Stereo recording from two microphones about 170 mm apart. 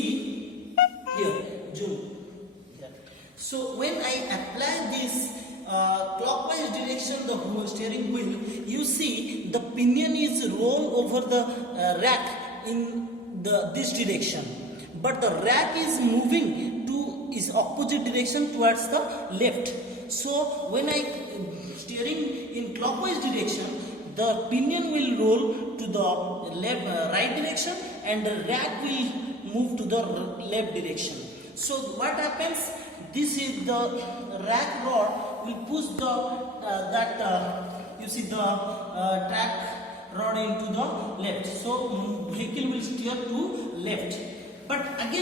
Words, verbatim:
here, June. Here. So when I apply this uh, clockwise direction the steering wheel, you see the pinion is roll over the uh, rack in the this direction, but the rack is moving to is opposite direction towards the left. So when I steering in clockwise direction, the pinion will roll to the left uh, right direction and the rack will move to the left direction. So what happens, this is the rack rod will push the uh, that uh, you see the uh, track rod into the left, so vehicle will steer to left. But again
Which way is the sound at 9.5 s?
70° right (ahead or behind).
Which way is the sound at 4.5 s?
75° right (ahead or behind).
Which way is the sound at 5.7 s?
70° right (ahead or behind).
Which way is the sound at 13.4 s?
70° right (ahead or behind).